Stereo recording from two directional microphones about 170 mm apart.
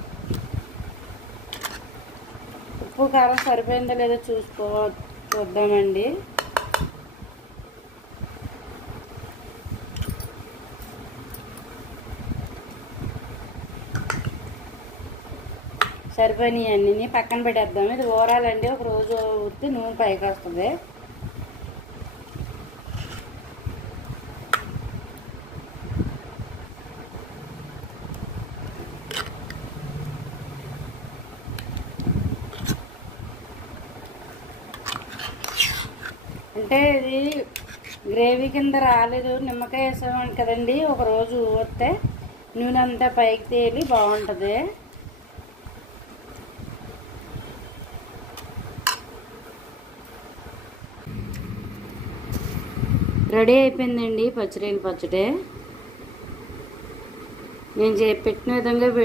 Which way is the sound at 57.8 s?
Centre (ahead or behind).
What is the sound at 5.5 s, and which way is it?
A woman's voice, 50° left (ahead or behind).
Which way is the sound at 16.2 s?
45° left (ahead or behind).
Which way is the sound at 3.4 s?
50° left (ahead or behind).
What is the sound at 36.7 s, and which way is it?
A woman's voice, 50° left (ahead or behind).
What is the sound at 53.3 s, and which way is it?
A woman's voice, 5° left (ahead or behind).